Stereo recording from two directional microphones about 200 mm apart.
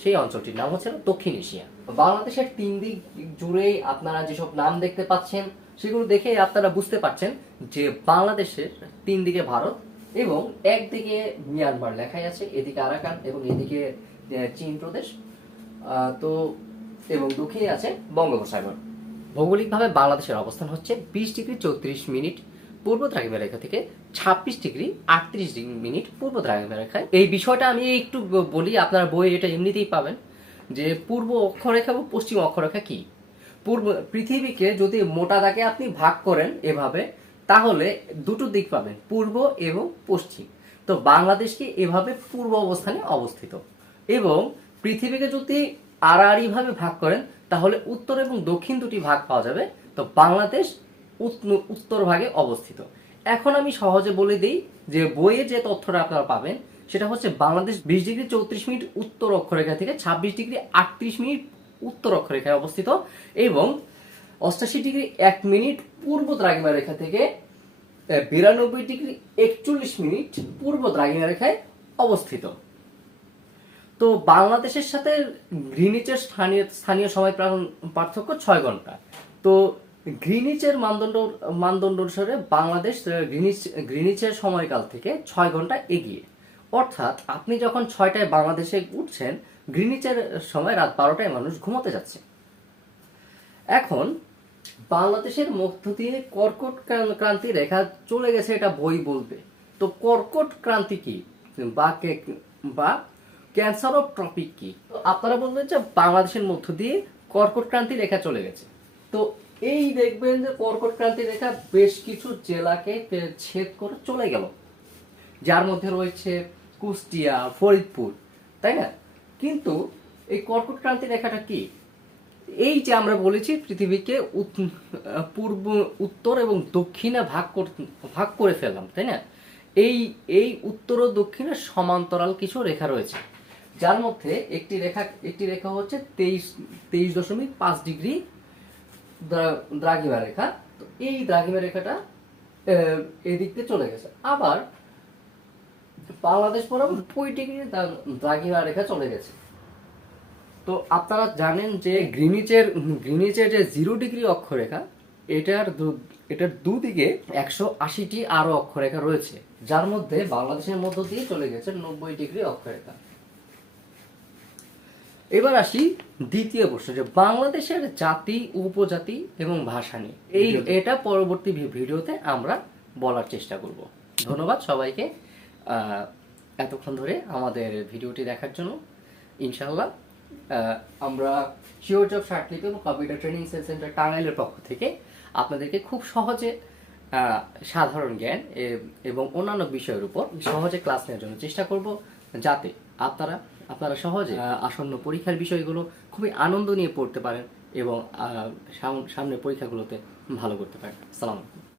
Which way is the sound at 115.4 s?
10° right (ahead or behind).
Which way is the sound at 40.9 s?
10° right (ahead or behind).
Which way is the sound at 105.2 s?
5° right (ahead or behind).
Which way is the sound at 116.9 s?
10° right (ahead or behind).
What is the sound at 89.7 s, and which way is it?
Speech, 10° right (ahead or behind).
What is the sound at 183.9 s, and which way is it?
Speech, 15° right (ahead or behind).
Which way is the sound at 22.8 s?
5° right (ahead or behind).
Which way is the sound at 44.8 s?
15° right (ahead or behind).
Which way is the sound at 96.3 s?
15° right (ahead or behind).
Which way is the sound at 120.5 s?
10° right (ahead or behind).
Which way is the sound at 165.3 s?
10° right (ahead or behind).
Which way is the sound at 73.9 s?
10° right (ahead or behind).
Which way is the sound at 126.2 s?
5° right (ahead or behind).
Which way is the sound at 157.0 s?
10° right (ahead or behind).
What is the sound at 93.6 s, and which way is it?
Speech, 10° right (ahead or behind).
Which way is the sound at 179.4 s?
5° right (ahead or behind).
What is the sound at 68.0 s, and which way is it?
Speech, 20° right (ahead or behind).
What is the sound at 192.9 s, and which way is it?
Speech, 5° right (ahead or behind).